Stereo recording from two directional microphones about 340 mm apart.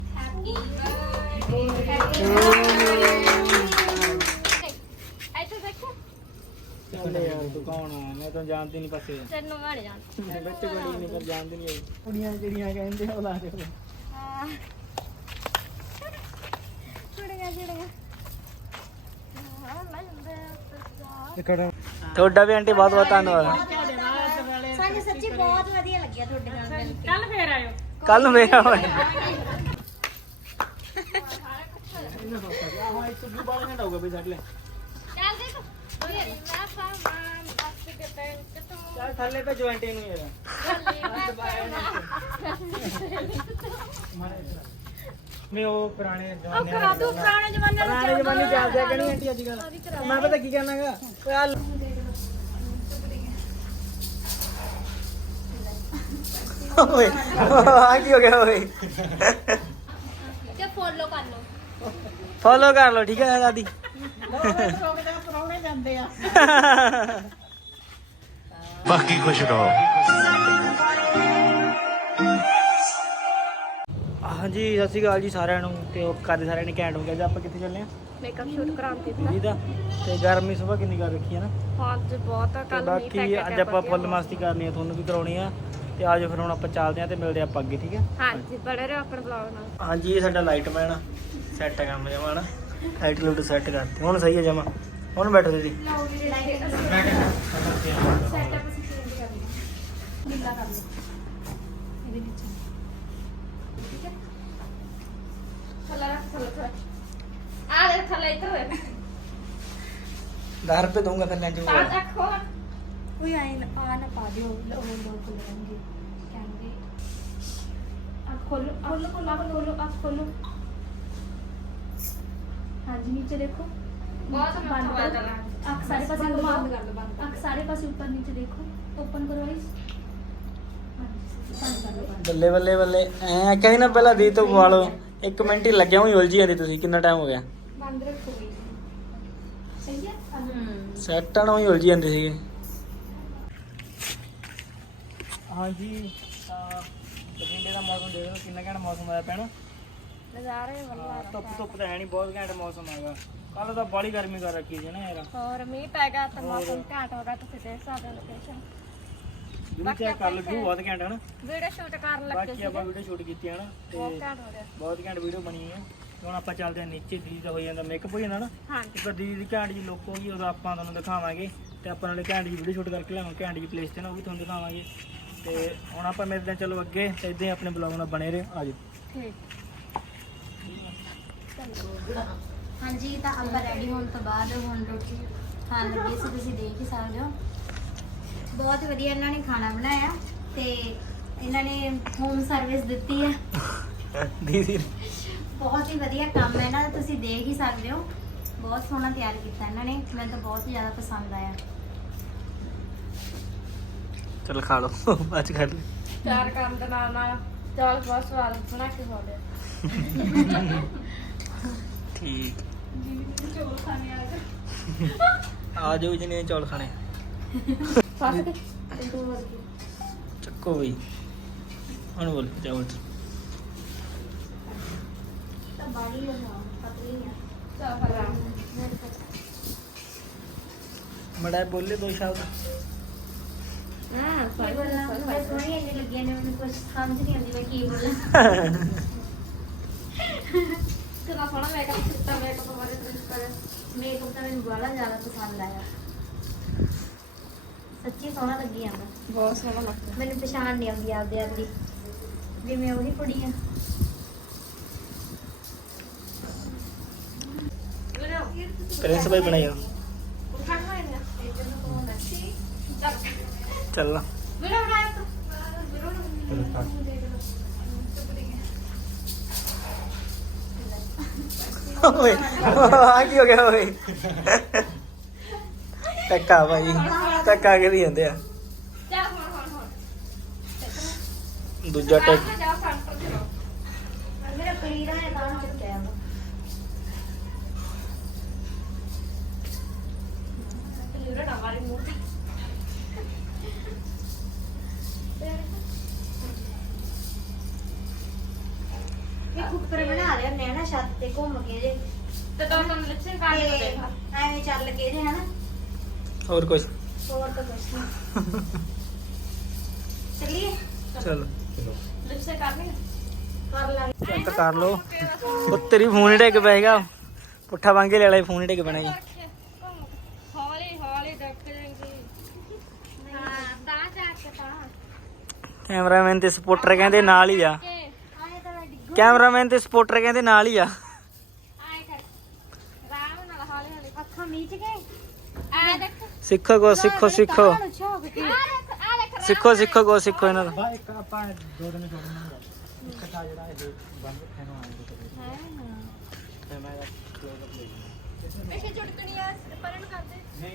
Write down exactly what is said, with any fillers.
Happy birthday. Happy birthday. ऐसे देखो चले यार तू कौन है मैं तो जानती नहीं पासे तेनू मैं नहीं जानती बच्चे बड़ी नहीं पर जानती नहीं कुड़ियां चिड़ियां कहंदे हो ला दे हां कुड़ियां चिड़ियां हां मैं इकड़ा ਤੁਹਾਡਾ ਵੀ ਆਂਟੀ ਬਹੁਤ ਬਹੁਤ ਧੰਨਵਾਦ ਸਾਨੂੰ ਸੱਚੀ ਬਹੁਤ ਵਧੀਆ ਲੱਗਿਆ ਤੁਹਾਡੇ ਨਾਲ ਮਿਲ ਕੇ ਕੱਲ ਫੇਰ ਆਇਓ ਕੱਲ ਨੂੰ ਫੇਰ ਆਵਾਂਗੇ ਆਹ ਇੱਕ ਸੁੱਕੀ ਬਾਲ ਨਾ ਲਾਊਗਾ ਬਈ ਛੱਡ ਲੈ ਚੱਲ ਦੇਖ ਮੈਂ ਸਾਮਾਨ ਬਸ ਕੇ ਪੈਨ ਕਿਤੋਂ ਚੱਲ ਥੱਲੇ ਤੇ ਜੁਆਇੰਟ ਇਹਨੂੰ ਯਾਰ ਮੈਂ ਉਹ ਪੁਰਾਣੇ ਜ਼ਮਾਨੇ ਉਹ ਤੂੰ ਪੁਰਾਣੇ ਜ਼ਮਾਨੇ ਪੁਰਾਣੇ ਜ਼ਮਾਨੇ ਚੱਲਦੇ ਕਿ ਨਹੀਂ ਆਂਟੀ ਅੱਜ ਕੱਲ ਮੈਂ ਪਤਾ ਕੀ ਕਹਿਣਾਗਾ ਚੱਲ ਓਏ ਆ ਕੀ ਹੋ ਗਿਆ ਓਏ ਤੇ ਫੋਲੋ ਕਰ ਲਓ ਫੋਲੋ ਕਰ ਲਓ ਠੀਕ ਹੈ ਦਾਦੀ ਪਰੌਣੇ ਜਾਂਦੇ ਆ ਬਾਕੀ ਖੁਸ਼ ਰਹੋ ਹਾਂਜੀ ਸਤਿ ਸ਼੍ਰੀ ਅਕਾਲ ਜੀ ਸਾਰਿਆਂ ਨੂੰ ਤੇ ਉਹ ਕਰਦੇ ਸਾਰਿਆਂ ਨੇ ਘੈਂਟ ਹੋ ਗਿਆ ਜੀ ਆਪਾਂ ਕਿੱਥੇ ਚੱਲੇ ਆ ਮੇਕਅਪ ਸ਼ੂਟ ਕਰਾਉਣ ਤੇ ਇਹਦਾ ਤੇ ਗਰਮੀ ਸੁਬਾ ਕਿੰਨੀ ਕਰ ਰੱਖੀ ਹੈ ਨਾ ਹਾਂ ਤੇ ਬਹੁਤ ਆ ਕੱਲ ਨਹੀਂ ਬਾਕੀ ਅੱਜ ਆਪਾਂ ਫੁੱਲ ਮਸਤੀ ਕਰਨੀ ਆ ਤੁਹਾਨੂੰ ਵੀ ਕਰਾਉਣੀ ਆ ਤੇ ਆਜੋ ਫਿਰ ਹੁਣ ਆਪਾਂ ਚੱਲਦੇ ਆ ਤੇ ਮਿਲਦੇ ਆਪਾਂ ਅੱਗੇ ਠੀਕ ਹੈ ਹਾਂਜੀ ਬੜੇ ਰਹੋ ਆਪਣੇ ਵਲੌਗ ਨਾਲ ਹਾਂਜੀ ਇਹ ਸਾਡਾ ਲਾਈਟ ਮੈਨ ਸੈੱਟ ਕੰਮ ਜਮਾ ਨਾ ਲਾਈਟ ਲੂਟ ਸੈੱਟ ਕਰਤੇ ਹੁਣ ਸਹੀ ਹੈ ਜਮਾ ਹੁਣ ਬੈਠੋ ਦੀਦੀ ਸੈਟਅਪ ਅਸੀਂ ਚੇਂਜ ਕਰ ਲਿਆ ਨੀਲਾ ਕਰ ਲਓ ਇਹਦੇ ਵਿੱਚ ਠੀਕ ਹੈ ਕਲਰ ਕਲਰ ਆ ਲੈ ਥੱਲੇ ਇੱਧਰ ਵੇ दस रुपए दूंगा फिर ले जो देखो कोई आए ना आ ना पा दियो लोग लोग लेंगे कहंगे आप खोलो खोलो खोलो खोलो आप खोलो हां जी नीचे देखो बहुत बंद कर दो आंख सारे पासे बंद कर दो बंद आंख सारे पासे ऊपर नीचे देखो ओपन करो गाइस बल्ले बल्ले बल्ले ऐ कहीं ना पहला दी तो वालो एक मिनट ही लग गया हूं उलझी आंदी तुसी कितना टाइम हो गया बंद रखो सही है ਸੈੱਟ ਨਾਲ ਹੀ ਉਲਝ ਜਾਂਦੇ ਸੀਗੇ ਹਾਂਜੀ ਬਠਿੰਡੇ ਦਾ ਮੌਸਮ ਦੇਖ ਲਓ ਕਿੰਨਾ ਘੈਂਟ ਮੌਸਮ ਆਇਆ ਪੈਣਾ ਨਜ਼ਾਰੇ ਵੱਲਾ ਧੁੱਪ ਧੁੱਪ ਤਾਂ ਹੈ ਨਹੀਂ ਬਹੁਤ ਘੈਂਟ ਮੌਸਮ ਹੈਗਾ ਕੱਲ ਤਾਂ ਬੜੀ ਗਰਮੀ ਕਰ ਰੱਖੀ ਸੀ ਨਾ ਯਾਰ ਹੋਰ ਮੀਂਹ ਪੈ ਗਿਆ ਤਾਂ ਮੌਸਮ ਘੈਂਟ ਹੋ ਗਿਆ ਤੁਸੀਂ ਦੇਖ ਸਕਦੇ ਹੋ ਲੋਕੇਸ਼ਨ ਵੀਡੀਓ ਚੈੱਕ ਕਰ ਲਓ ਬਹੁਤ ਘੈਂਟ ਹੈ ਨਾ ਵੀਡੀਓ ਸ਼ੂਟ ਕਰਨ ਲੱਗੇ ਸੀ ਬਾਕੀ ਆਪਾਂ ਵੀਡੀਓ ਸ਼ੂਟ ਕੀਤੀ ਹੈ ਨਾ ਤੇ ਬਹੁਤ ਘੈਂਟ ਹੋ ਗਿਆ ਬਹੁਤ ਘੈਂਟ ਵੀਡੀਓ ਬਣੀ ਹੈ ਹੁਣ ਆਪਾਂ ਚੱਲਦੇ ਆ ਨੀਚੇ ਦੀਦੀ ਦਾ ਹੋ ਜਾਂਦਾ ਮੇਕਅਪ ਹੋ ਜਾਂਦਾ ਨਾ ਹਾਂ ਤੇ ਦੀਦੀ ਦੀ ਘੈਂਟ ਜੀ ਲੁੱਕ ਹੋਗੀ ਉਦੋਂ ਆਪਾਂ ਤੁਹਾਨੂੰ ਦਿਖਾਵਾਂਗੇ ਤੇ ਆਪਾਂ ਨਾਲੇ ਘੈਂਟ ਜੀ ਵੀਡੀਓ ਸ਼ੂਟ ਕਰਕੇ ਲਿਆਵਾਂਗੇ ਘੈਂਟ ਜੀ ਪਲੇਸ ਤੇ ਨਾ ਉਹ ਵੀ ਤੁਹਾਨੂੰ ਦਿਖਾਵਾਂਗੇ ਤੇ ਹੁਣ ਆਪਾਂ ਮਿਲਦੇ ਹਾਂ ਚਲੋ ਅੱਗੇ ਤੇ ਇਦਾਂ ਹੀ ਆਪਣੇ ਬਲੌਗ ਨਾਲ ਬਣੇ ਰਹੋ ਆਜੋ ਠੀਕ हाँ जी, तो आप रेडी होने तो बाद हम रोटी खान लगे से तुसीं देख ही सकते हो। बहुत वधिया इन्होंने खाना बनाया ते इन्होंने होम सर्विस दी है दीदी बहुत ही वधिया काम है इन्हों का, तुसीं देख ही सकते हो। बहुत सोहना तैयार किया इन्होंने, मैं तो बहुत ही ज़्यादा पसंद आया। चल खा लो आज कर ले चार काम के नाल नाल चावल बहुत स्वाद बना के खा ले ठीक चौल खाने आ जा आ जाओ जिन्हें चौल खाने चक्को भाई हम बोल चावल बड़ा बोले दो शब्द मेकअप तो मैंने बड़ा ज्यादा पसंद आया, सच्ची सोहना लगी आंदा, बहुत सोहना लगता। मैंने पहचान नहीं आती आपदे आपदी भी मैं वही कुड़ी हां। प्रिंस भाई बनाया चलना वीडियो बनाया तो ओए आगे हो गया ओए टक्का भाई टक्का के भी आंदे आ दूजा टक मेरा कलीरा है काम चुक्या है कलीरा हमारी मूर्ति ऊपर बना रहे ने ना छत ते घूम के जे तो तो हम लक्षण काट के देखा एवे चल के जे है ना और कुछ और तो कुछ नहीं चलिए चलो लक्षण काटने कर ला तो कर लो वो तेरी फोन ही टेक पेगा पुट्ठा वांगे ले वाला फोन ही टेक बनाई हौली हौली डक जाएंगे हां ता जाके ता कैमरामैन ते सपोर्टर कहंदे नाल ही आ कैमरामैन ते सपोर्टर कहते नाल ही आ सिखो को सिखो सिखो सिखो सिखो को सिखो इन्हां दा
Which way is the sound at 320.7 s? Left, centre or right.
Left.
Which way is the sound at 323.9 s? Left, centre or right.
Left.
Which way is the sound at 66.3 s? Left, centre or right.
Centre.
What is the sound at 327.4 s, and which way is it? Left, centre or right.
Speech, centre.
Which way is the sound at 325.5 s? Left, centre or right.
Centre.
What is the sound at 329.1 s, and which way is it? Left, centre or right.
Speech, centre.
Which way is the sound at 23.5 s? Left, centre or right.
Left.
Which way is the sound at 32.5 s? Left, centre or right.
Left.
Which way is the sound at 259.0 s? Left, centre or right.
Centre.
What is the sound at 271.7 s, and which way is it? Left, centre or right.
A woman's voice, centre.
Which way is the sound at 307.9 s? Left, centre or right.
Centre.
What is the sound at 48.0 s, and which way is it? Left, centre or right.
A man's voice, centre.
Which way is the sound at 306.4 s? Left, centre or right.
Centre.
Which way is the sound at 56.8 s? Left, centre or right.
Centre.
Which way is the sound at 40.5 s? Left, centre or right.
Centre.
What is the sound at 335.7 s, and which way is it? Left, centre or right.
Speech, centre.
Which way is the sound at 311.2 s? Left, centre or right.
Centre.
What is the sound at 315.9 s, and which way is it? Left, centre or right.
Speech, centre.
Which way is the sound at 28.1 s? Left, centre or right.
Centre.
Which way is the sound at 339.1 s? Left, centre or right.
Centre.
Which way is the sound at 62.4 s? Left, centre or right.
Centre.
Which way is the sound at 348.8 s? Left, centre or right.
Centre.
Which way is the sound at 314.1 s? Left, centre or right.
Centre.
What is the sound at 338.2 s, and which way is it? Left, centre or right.
A child's voice, left.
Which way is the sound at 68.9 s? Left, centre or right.
Centre.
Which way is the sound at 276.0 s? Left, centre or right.
Centre.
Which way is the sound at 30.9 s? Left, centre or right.
Left.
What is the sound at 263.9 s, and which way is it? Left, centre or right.
Speech, centre.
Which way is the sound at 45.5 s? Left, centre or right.
Left.